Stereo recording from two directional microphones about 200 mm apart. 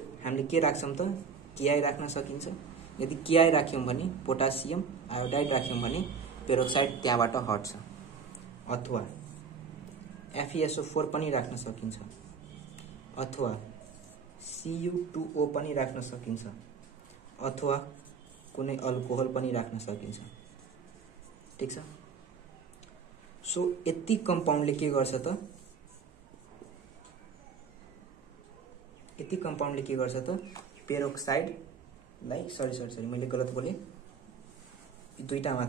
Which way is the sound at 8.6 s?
35° left (ahead or behind).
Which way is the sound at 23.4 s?
30° left (ahead or behind).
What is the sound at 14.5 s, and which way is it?
A man's voice, 35° left (ahead or behind).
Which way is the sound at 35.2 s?
30° left (ahead or behind).